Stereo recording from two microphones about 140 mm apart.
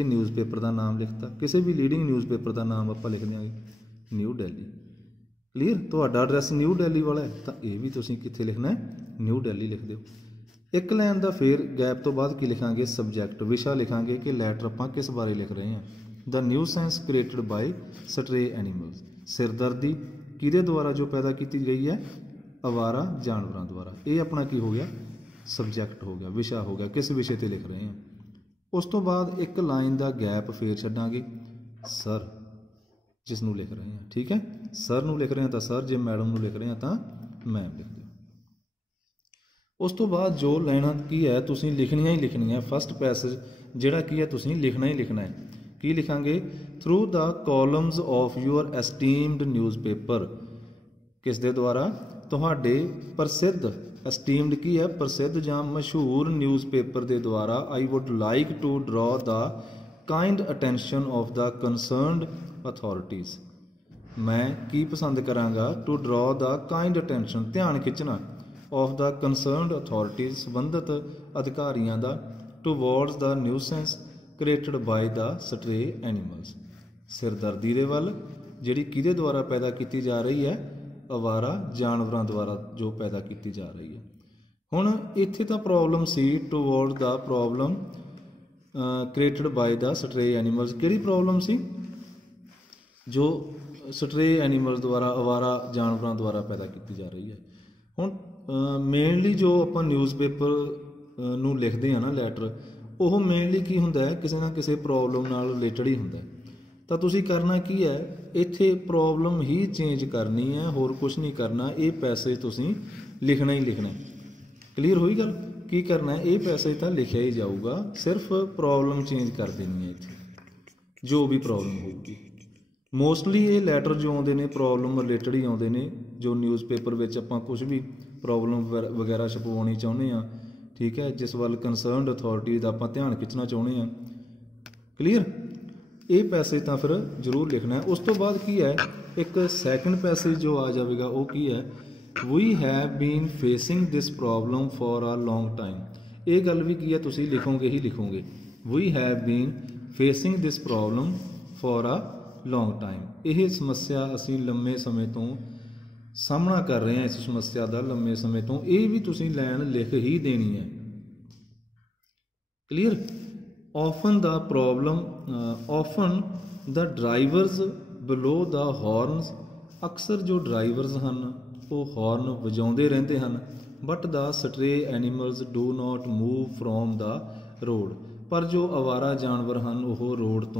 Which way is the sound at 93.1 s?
35° left (ahead or behind).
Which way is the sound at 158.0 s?
40° left (ahead or behind).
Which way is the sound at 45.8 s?
40° left (ahead or behind).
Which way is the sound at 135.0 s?
40° left (ahead or behind).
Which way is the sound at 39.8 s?
35° left (ahead or behind).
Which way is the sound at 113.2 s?
35° left (ahead or behind).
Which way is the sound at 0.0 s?
25° left (ahead or behind).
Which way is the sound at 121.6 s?
65° right (ahead or behind).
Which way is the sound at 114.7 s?
35° left (ahead or behind).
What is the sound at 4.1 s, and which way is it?
A man's voice, 25° left (ahead or behind).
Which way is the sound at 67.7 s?
35° left (ahead or behind).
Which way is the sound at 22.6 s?
25° left (ahead or behind).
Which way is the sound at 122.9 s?
30° left (ahead or behind).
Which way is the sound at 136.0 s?
40° left (ahead or behind).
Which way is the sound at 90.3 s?
35° left (ahead or behind).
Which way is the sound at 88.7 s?
35° left (ahead or behind).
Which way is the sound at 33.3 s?
30° left (ahead or behind).